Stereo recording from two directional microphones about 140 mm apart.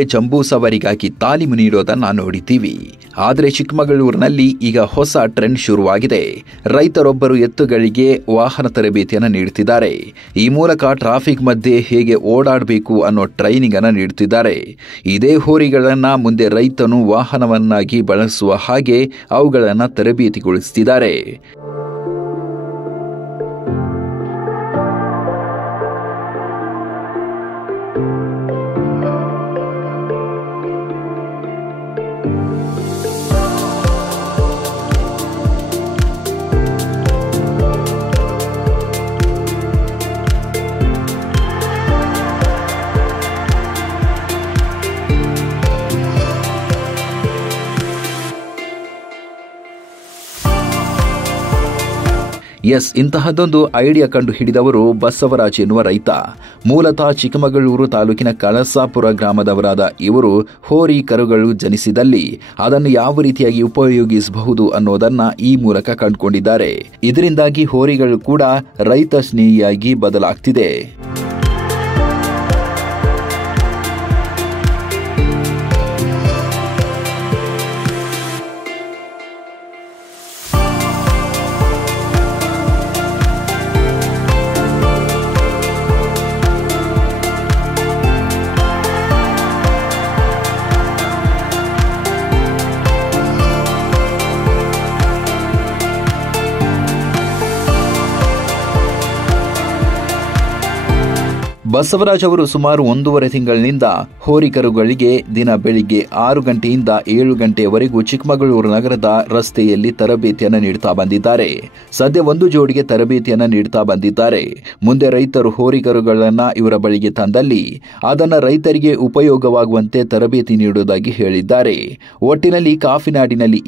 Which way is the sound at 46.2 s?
Centre (ahead or behind).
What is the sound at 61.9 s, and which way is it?
Speech, 20° right (ahead or behind).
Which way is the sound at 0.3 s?
Centre (ahead or behind).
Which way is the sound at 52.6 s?
10° right (ahead or behind).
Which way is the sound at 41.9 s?
Centre (ahead or behind).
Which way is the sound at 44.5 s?
Centre (ahead or behind).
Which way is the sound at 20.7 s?
10° right (ahead or behind).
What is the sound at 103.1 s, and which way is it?
Speech, 20° right (ahead or behind).